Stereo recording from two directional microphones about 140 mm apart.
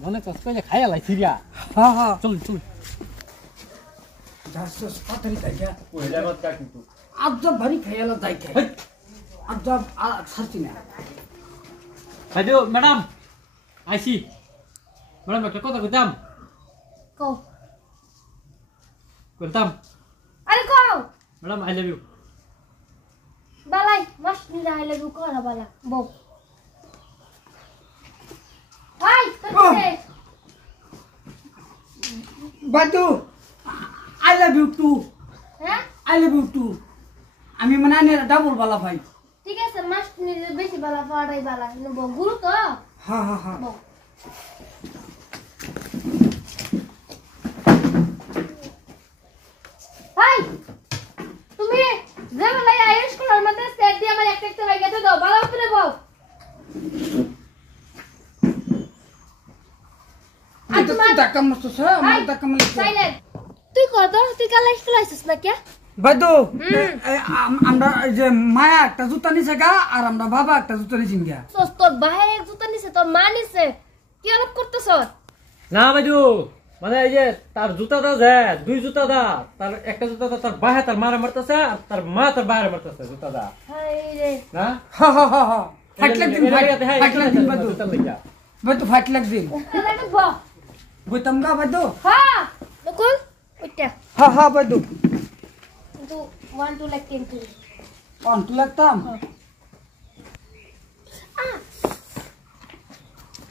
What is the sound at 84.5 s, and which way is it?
Speech, 20° right (ahead or behind).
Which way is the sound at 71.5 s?
35° right (ahead or behind).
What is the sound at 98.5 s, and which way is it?
Speech, 35° right (ahead or behind).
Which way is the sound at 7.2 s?
25° right (ahead or behind).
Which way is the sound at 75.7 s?
20° right (ahead or behind).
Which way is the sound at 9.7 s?
25° right (ahead or behind).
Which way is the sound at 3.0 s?
90° left.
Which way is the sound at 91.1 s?
20° right (ahead or behind).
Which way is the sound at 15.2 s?
40° right (ahead or behind).